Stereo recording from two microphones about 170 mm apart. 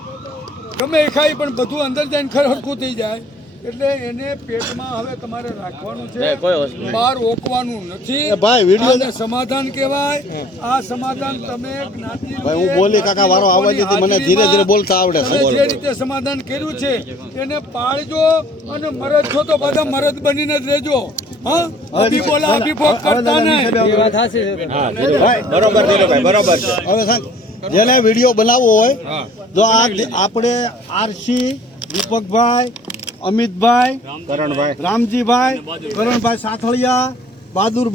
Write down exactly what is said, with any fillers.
ગમે એ ખાઈ પણ બધું અંદર જઈને ખરખું થઈ જાય એટલે એને પેટમાં હવે તમારે રાખવાનું છે, બહાર ઓકવાનું નથી ભાઈ. વિડિયો સમાધાન કહેવાય. આ સમાધાન તમે જ્ઞાતિ ભાઈ હું બોલી કાકા વારો આવવા દીધી મને ધીરે ધીરે બોલતા આવડે છે. જે રીતે સમાધાન કર્યું છે એને પાળજો અને મરદ છો તો બધા મરદ બનીને જ રહેજો. હા અભી બોલા અભી ભોગ કરતા નહીં. વાત સાચી છે ભાઈ, બરોબર છે ભાઈ, બરોબર છે. હવે સાહેબ જેને વિડિયો બનાવવો હોય જો આ આપણે આરસી દીપકભાઈ, અમિતભાઈ, કરણભાઈ, રામજીભાઈ, કરણભાઈ સાથળિયા, બહાદુર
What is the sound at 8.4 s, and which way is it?
Speech, 40° left (ahead or behind).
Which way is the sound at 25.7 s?
30° right (ahead or behind).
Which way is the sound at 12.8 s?
50° left (ahead or behind).